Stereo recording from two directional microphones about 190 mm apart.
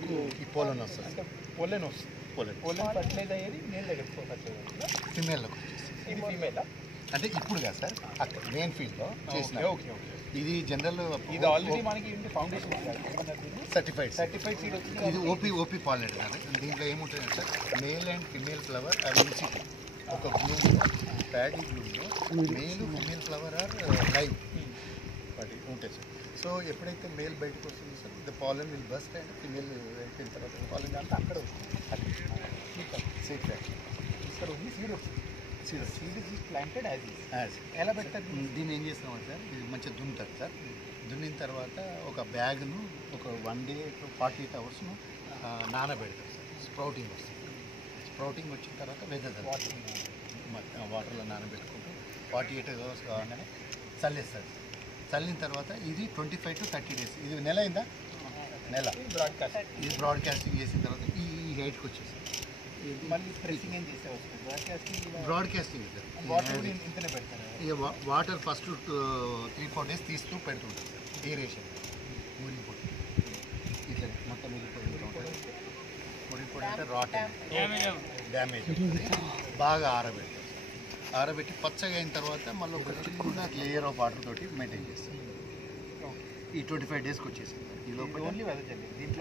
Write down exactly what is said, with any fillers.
ఈ పోలన్ వస్తుంది పోలన్ వస్తుంది పోలన్ పోలన్ ఫర్టిలైజ్ అయ్యేది మేల్ దగ్గర ఫర్టిలైజ్ ఫీమేల్లోకి వచ్చేసి ఇది ఫీమేలా అంటే ఇప్పుడు కాదు సార్ అక్కడ మెయిన్ ఫీల్డ్లో చేసిన ఓకే ఓకే ఇది జనరల్ ఇది ఆల్రెడీ మనకి ఫౌండేషన్ సర్టిఫైడ్ సర్టిఫైడ్ సీడ్ వచ్చింది ఇది ఓపీ ఓపీ పాలినేట్ కానీ దీంట్లో ఏముంటుంది sir male and female flower are ఇన్సిటీ ఒక బ్లూమ్లో paddy బ్లూమ్లో male female flower are live వాటి ఉంటాయి సార్ సో ఎప్పుడైతే మేల్ బయటకు వస్తుంది sir the పాలన్ will bust and female అయిపోయిన తర్వాత పాలన్ అంతా అక్కడ వస్తుంది సీడ్ ఇక్కడ ఉంది సీడ్ వస్తుంది seed seed is planted as as ఎలా పెడతారు దీన్ని ఏం చేస్తామంటే సార్ ఇది మంచిగా దున్నుతారు సార్ దున్నిన తర్వాత ఒక బ్యాగ్ను ఒక one day forty eight అవర్స్ను నానబెడతారు sir sprouting వస్తుంది స్ప్రౌటింగ్ వచ్చిన తర్వాత వెదర్ వాటర్లో నానబెట్టుకుంటూ ఫార్టీ ఎయిట్ అవర్స్ కాగానే చల్లేస్తారు చల్లిన తర్వాత ఇది twenty five to thirty days ఇది నెల అయిందా నెల బ్రాడ్కాస్ట్ ఇది బ్రాడ్కాస్టింగ్ చేసిన తర్వాత ఈ హైట్కి వచ్చేసి మళ్ళీ ప్రెసింగ్ ఏం చేసే వస్తుంది బ్రాడ్కాస్టింగ్ బ్రాడ్కాస్టింగ్ సార్ వాటర్ ఇంతనే పెడతారు ఇక water first three four days తీస్తూ పెడుతుంటారు సార్ ఏరేషన్ మురిగిపోతుంది ఇట్లా మొత్తం మురిగిపోతుంది మురిగిపోయి అంటే రాట్ డ్యామేజ్ బాగా ఆరబెడతారు ఆరబెట్టి పచ్చగా అయిన తర్వాత మళ్ళీ ఒక చిన్న లేయర్ ఆఫ్ వాటర్ తోటి మెయింటైన్ చేస్తారు ఈ ట్వంటీ ఫైవ్ డేస్కి వచ్చేసింది ఈ లోపల దీంట్లో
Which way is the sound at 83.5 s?
Centre (ahead or behind).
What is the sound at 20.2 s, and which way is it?
Speech, 25° right (ahead or behind).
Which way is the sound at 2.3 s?
Centre (ahead or behind).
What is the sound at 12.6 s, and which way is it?
Speech, 50° right (ahead or behind).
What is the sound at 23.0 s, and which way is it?
Speech, 25° right (ahead or behind).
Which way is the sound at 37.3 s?
10° right (ahead or behind).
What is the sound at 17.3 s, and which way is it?
Speech, 25° right (ahead or behind).